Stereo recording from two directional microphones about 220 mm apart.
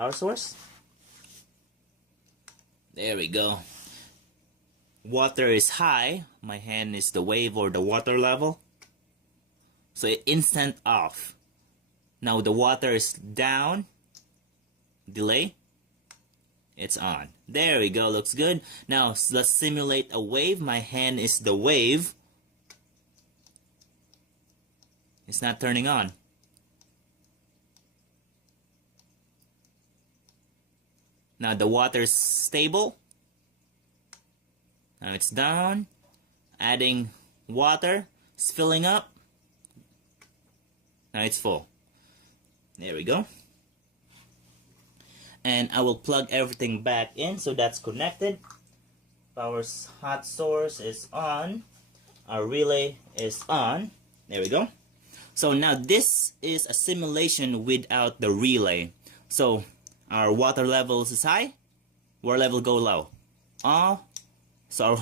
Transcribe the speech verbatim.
Power source. There we go. Water is high. My hand is the wave or the water level. So instant off. Now the water is down. Delay. It's on. There we go. Looks good. Now let's simulate a wave. My hand is the wave. It's not turning on. Now the water's stable. Now it's down. Adding water. It's filling up. Now it's full. There we go. And I will plug everything back in so that's connected. Power hot source is on. Our relay is on. There we go. So now this is a simulation without the relay. So our water levels is high. Water level go low. Ah. Uh, so our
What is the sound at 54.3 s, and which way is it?
Speech, 35° right (ahead or behind).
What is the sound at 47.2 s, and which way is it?
Speech, 25° right (ahead or behind).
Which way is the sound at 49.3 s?
5° right (ahead or behind).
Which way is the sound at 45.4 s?
40° right (ahead or behind).